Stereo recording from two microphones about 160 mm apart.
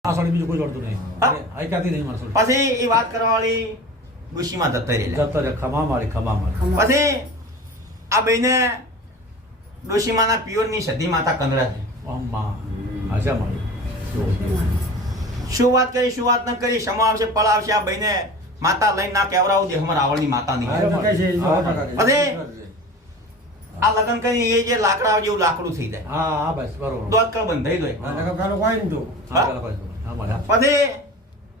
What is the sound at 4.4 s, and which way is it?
A man's voice, 20° right (ahead or behind).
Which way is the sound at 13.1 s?
10° right (ahead or behind).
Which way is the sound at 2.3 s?
20° right (ahead or behind).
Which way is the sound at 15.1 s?
20° right (ahead or behind).